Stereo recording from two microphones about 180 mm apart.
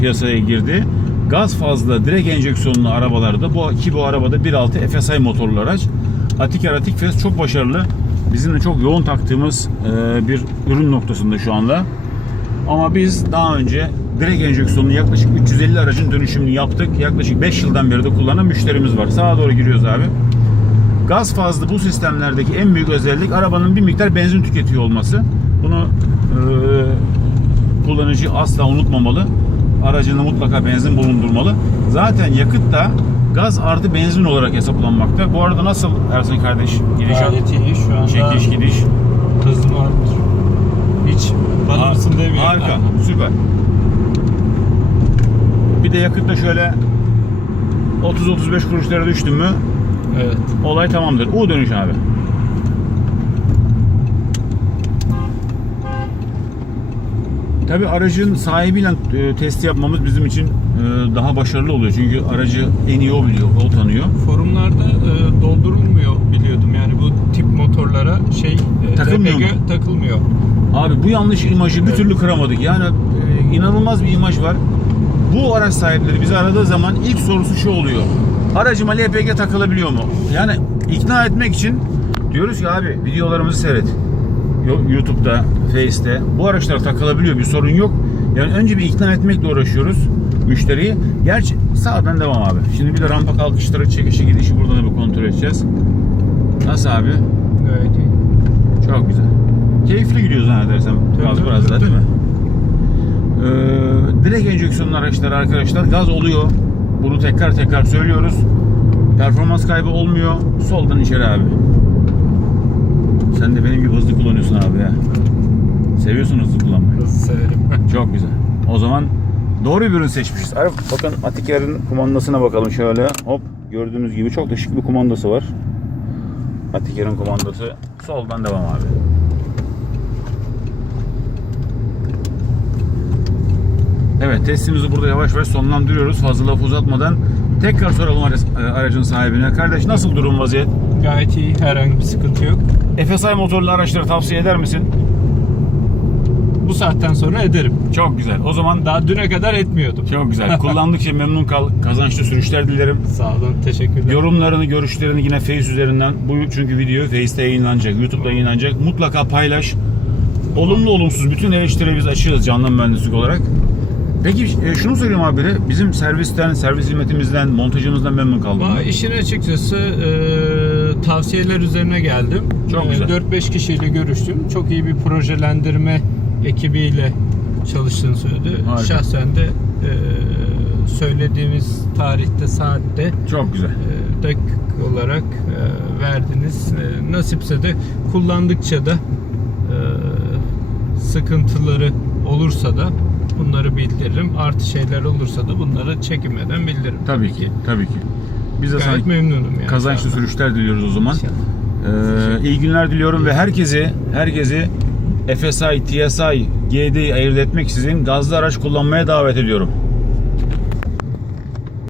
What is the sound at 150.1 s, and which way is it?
Speech, 45° right (ahead or behind).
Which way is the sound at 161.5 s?
40° right (ahead or behind).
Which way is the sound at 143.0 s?
50° right (ahead or behind).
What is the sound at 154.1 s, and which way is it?
Speech, 55° right (ahead or behind).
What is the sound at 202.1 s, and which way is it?
Speech, 5° right (ahead or behind).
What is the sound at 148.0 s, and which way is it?
Speech, 45° right (ahead or behind).